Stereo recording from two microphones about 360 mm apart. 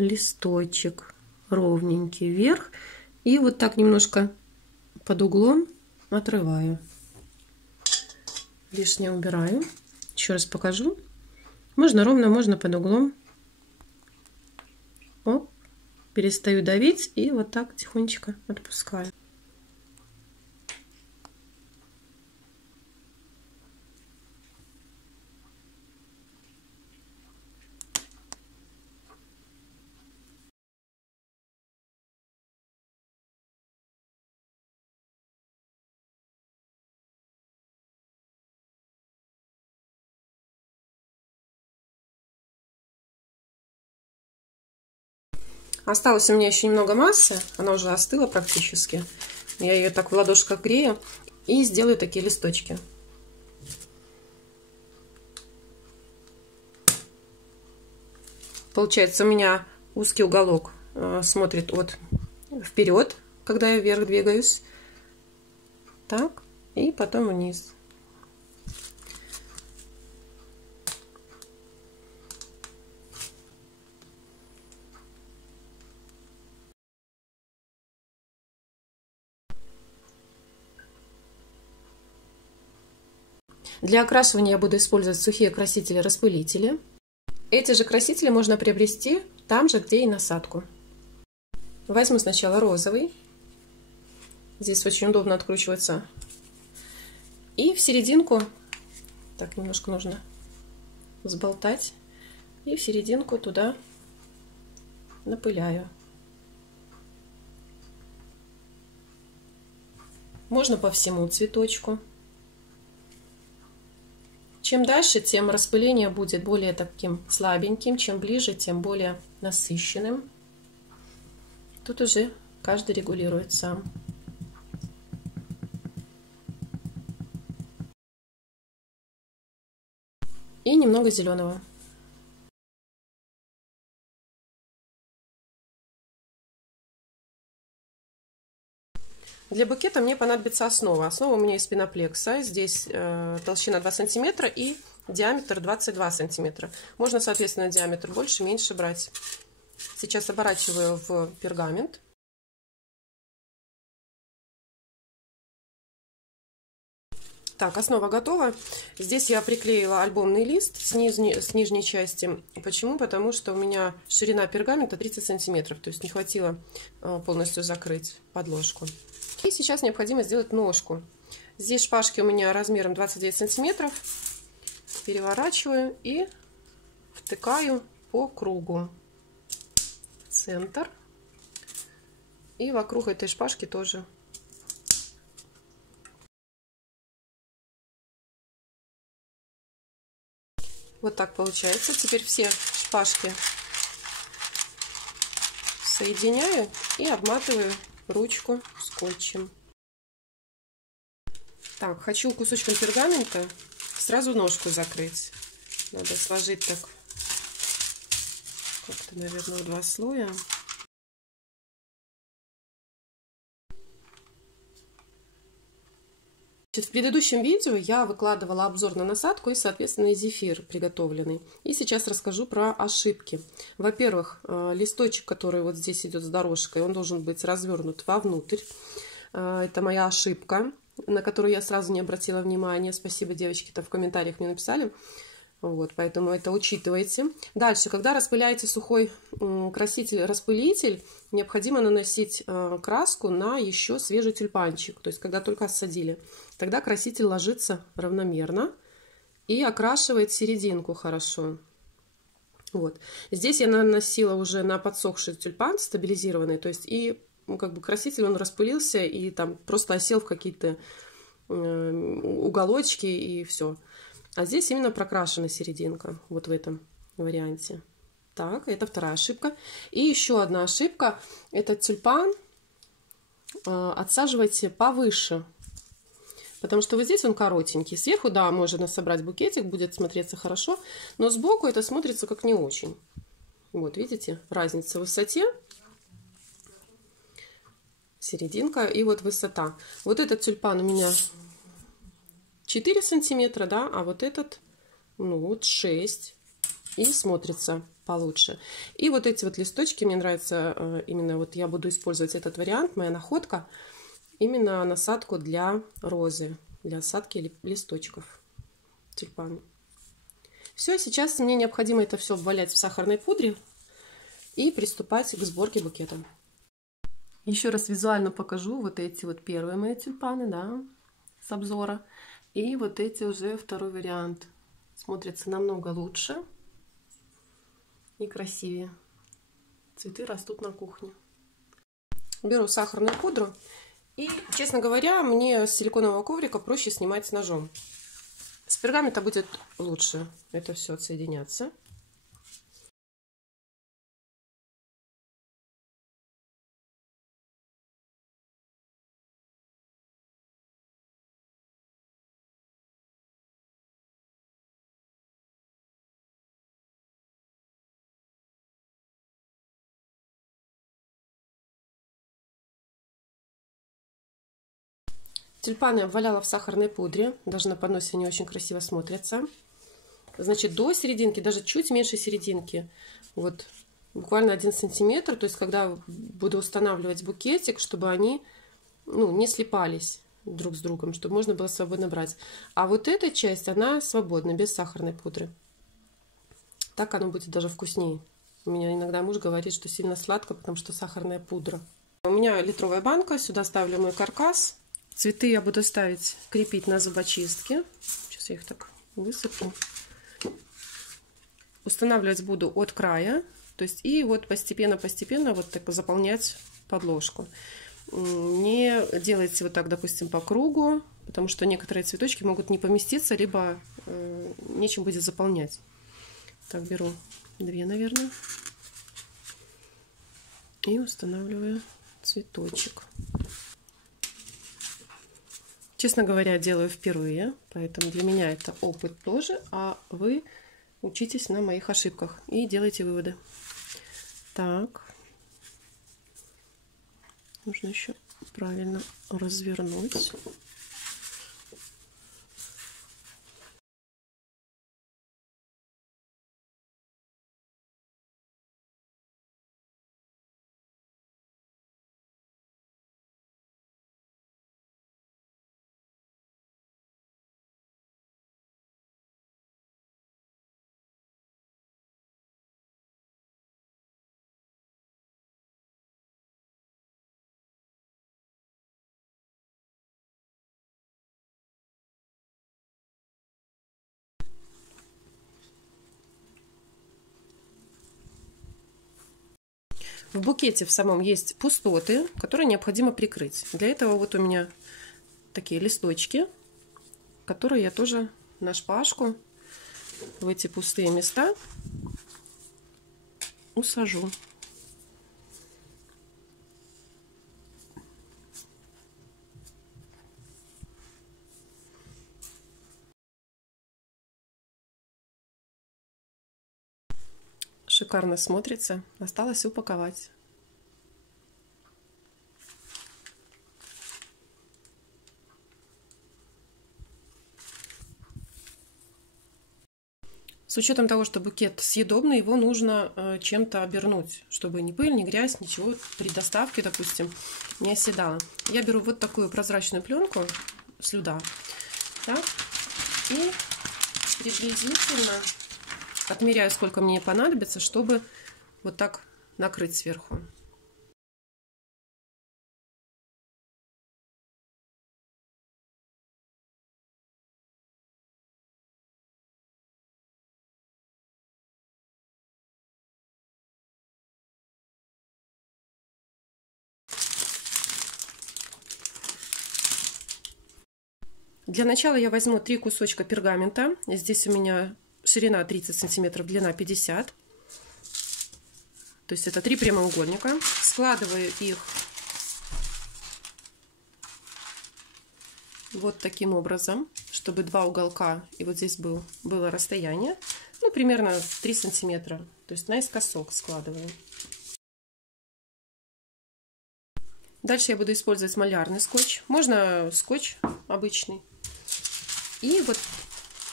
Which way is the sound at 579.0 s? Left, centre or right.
Left.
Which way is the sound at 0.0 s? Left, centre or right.
Centre.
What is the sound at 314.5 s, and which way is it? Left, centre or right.
Speech, centre.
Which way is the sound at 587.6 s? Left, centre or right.
Centre.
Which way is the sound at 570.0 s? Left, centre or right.
Left.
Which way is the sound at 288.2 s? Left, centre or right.
Centre.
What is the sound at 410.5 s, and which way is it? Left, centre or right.
Speech, left.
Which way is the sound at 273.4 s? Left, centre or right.
Centre.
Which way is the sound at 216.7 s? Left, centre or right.
Centre.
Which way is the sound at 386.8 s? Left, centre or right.
Centre.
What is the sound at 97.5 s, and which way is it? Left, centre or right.
Speech, centre.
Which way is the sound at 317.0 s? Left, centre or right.
Centre.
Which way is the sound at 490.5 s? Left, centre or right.
Centre.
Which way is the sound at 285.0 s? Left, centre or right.
Centre.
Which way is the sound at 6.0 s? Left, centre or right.
Centre.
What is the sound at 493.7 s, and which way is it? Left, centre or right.
Speech, left.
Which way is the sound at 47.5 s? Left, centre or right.
Centre.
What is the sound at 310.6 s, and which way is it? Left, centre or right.
Speech, centre.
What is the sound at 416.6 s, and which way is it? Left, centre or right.
Speech, left.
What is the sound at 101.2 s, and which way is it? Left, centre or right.
Speech, centre.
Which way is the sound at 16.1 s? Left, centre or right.
Centre.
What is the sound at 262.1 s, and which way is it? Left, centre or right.
Speech, centre.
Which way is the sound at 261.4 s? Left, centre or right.
Centre.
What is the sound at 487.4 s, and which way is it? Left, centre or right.
Speech, centre.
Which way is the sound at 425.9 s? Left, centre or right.
Centre.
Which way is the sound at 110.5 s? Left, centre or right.
Centre.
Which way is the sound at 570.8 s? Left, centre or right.
Left.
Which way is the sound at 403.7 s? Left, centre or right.
Left.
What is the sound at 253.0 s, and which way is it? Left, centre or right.
Speech, centre.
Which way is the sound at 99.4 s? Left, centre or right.
Centre.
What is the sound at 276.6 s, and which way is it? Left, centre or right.
Speech, centre.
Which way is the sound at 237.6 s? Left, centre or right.
Centre.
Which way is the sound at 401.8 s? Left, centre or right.
Centre.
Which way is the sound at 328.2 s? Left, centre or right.
Centre.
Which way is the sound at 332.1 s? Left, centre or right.
Centre.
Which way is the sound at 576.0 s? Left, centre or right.
Left.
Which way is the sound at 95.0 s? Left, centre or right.
Centre.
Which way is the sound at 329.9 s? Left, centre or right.
Centre.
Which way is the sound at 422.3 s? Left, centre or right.
Left.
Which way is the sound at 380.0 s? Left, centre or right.
Centre.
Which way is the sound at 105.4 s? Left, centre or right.
Centre.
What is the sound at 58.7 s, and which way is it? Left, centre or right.
Speech, centre.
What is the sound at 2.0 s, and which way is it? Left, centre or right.
Speech, centre.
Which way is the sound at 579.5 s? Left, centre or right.
Left.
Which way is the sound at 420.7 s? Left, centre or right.
Left.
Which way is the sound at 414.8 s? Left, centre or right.
Left.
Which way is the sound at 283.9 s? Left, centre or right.
Centre.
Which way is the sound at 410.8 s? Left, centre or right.
Centre.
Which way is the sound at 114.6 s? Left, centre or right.
Centre.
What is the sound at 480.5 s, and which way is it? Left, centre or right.
Speech, centre.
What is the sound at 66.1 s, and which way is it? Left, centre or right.
Speech, centre.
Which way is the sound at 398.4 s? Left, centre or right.
Left.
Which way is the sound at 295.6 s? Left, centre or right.
Centre.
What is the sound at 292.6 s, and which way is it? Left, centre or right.
Speech, centre.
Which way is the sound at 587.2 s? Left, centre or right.
Centre.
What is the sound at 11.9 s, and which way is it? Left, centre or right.
Speech, centre.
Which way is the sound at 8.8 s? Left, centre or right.
Centre.